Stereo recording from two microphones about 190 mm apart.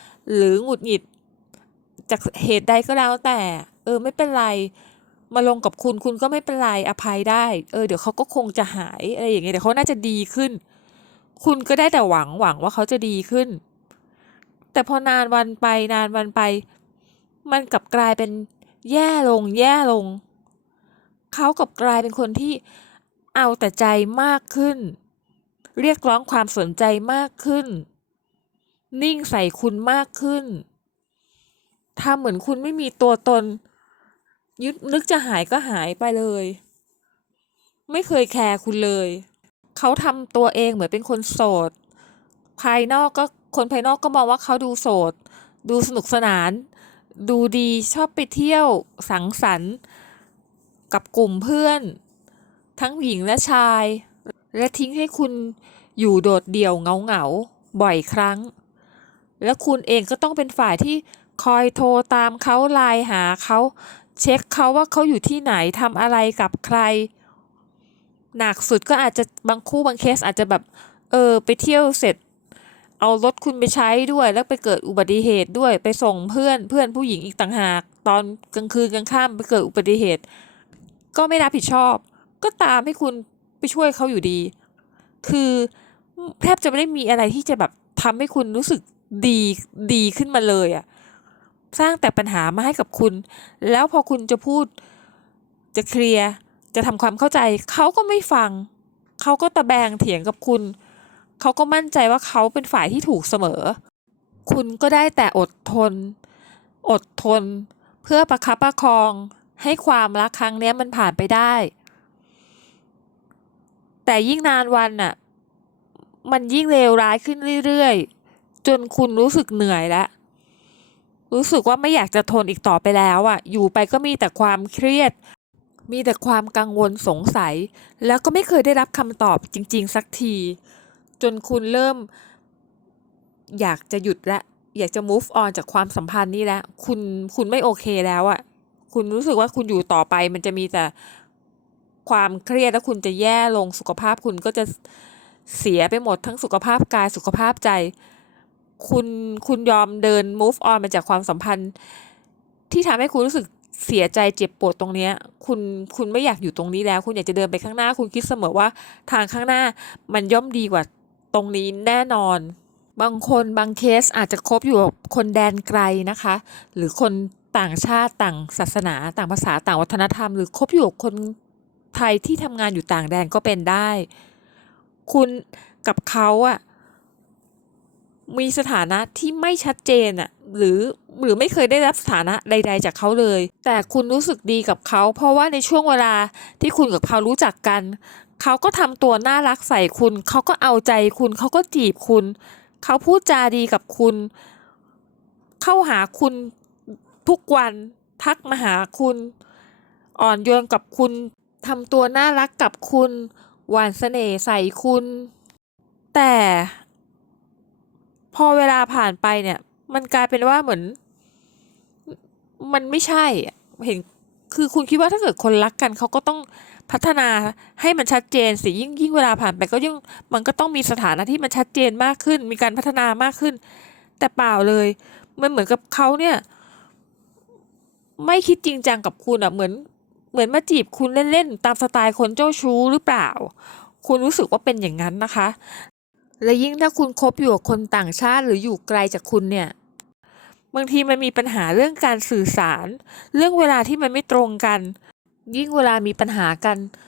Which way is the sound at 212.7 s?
40° left (ahead or behind).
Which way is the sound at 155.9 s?
35° left (ahead or behind).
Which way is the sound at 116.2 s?
45° left (ahead or behind).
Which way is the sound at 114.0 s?
50° left (ahead or behind).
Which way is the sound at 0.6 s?
35° left (ahead or behind).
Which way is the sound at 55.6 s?
45° left (ahead or behind).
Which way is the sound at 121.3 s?
45° left (ahead or behind).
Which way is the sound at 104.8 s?
45° left (ahead or behind).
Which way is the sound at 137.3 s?
40° left (ahead or behind).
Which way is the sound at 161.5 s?
40° left (ahead or behind).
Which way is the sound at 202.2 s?
45° left (ahead or behind).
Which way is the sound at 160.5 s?
40° left (ahead or behind).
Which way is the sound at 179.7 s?
40° left (ahead or behind).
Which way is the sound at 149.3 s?
45° left (ahead or behind).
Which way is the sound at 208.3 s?
50° left (ahead or behind).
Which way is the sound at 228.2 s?
40° left (ahead or behind).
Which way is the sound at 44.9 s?
40° left (ahead or behind).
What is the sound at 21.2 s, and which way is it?
A woman's voice, 45° left (ahead or behind).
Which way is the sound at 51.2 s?
35° left (ahead or behind).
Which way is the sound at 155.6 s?
25° left (ahead or behind).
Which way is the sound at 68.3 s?
50° left (ahead or behind).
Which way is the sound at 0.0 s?
40° left (ahead or behind).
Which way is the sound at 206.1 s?
50° left (ahead or behind).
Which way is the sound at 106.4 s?
45° left (ahead or behind).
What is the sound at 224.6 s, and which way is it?
A woman's voice, 50° left (ahead or behind).